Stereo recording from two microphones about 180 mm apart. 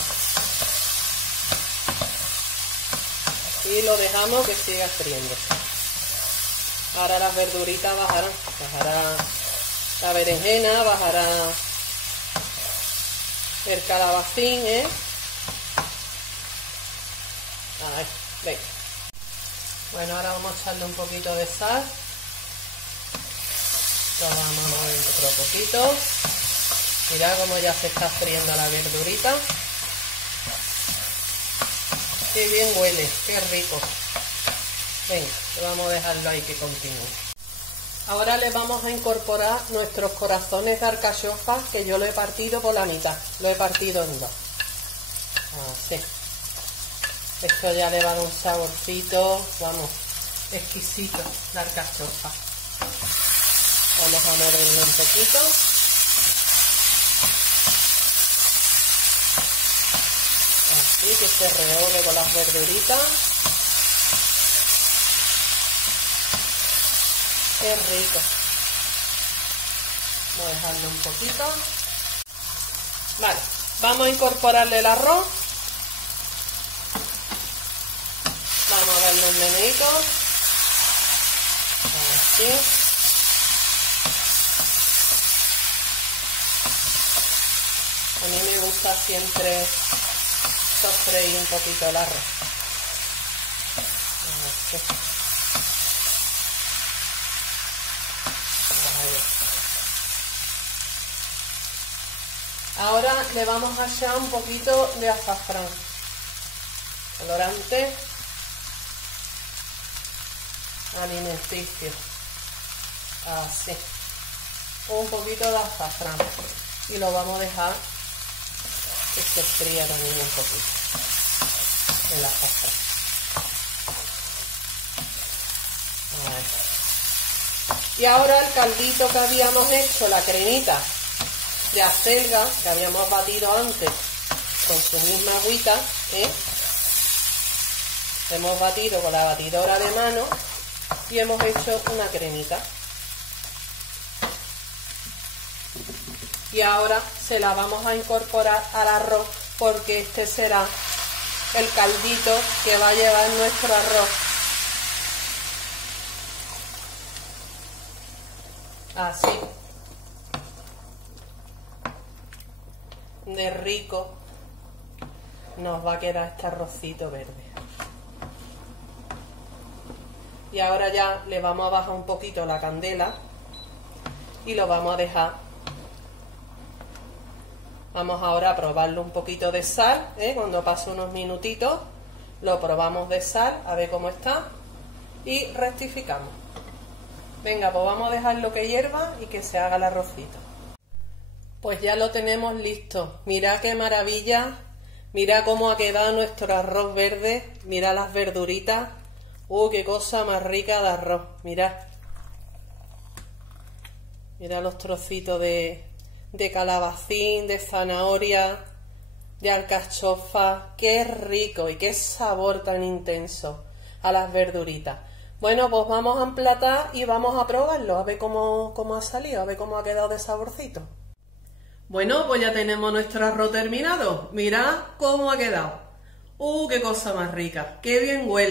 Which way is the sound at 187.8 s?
35° left (ahead or behind).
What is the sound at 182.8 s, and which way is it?
A woman's voice, 50° left (ahead or behind).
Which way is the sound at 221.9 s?
5° left (ahead or behind).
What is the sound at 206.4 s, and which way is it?
A woman's voice, 35° left (ahead or behind).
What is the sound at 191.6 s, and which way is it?
A woman's voice, 25° left (ahead or behind).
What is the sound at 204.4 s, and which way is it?
Speech, 35° left (ahead or behind).